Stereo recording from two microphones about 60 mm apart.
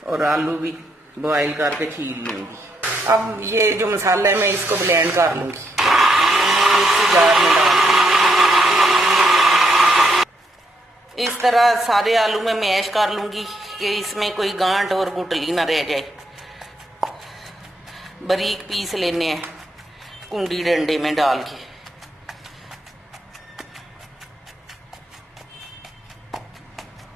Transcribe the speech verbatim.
और आलू भी बॉईल करके छील लूंगी। अब ये जो मसाला है मैं इसको ब्लेंड कर लूंगी, मिक्सी जार में डाल। इस तरह सारे आलू में मैश कर लूंगी कि इसमें कोई गांठ और गुठली ना रह जाए। बारीक पीस लेने हैं कुंडी डंडे में डाल के।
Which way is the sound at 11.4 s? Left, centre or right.
Centre.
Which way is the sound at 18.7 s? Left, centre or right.
Centre.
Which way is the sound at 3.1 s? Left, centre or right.
Right.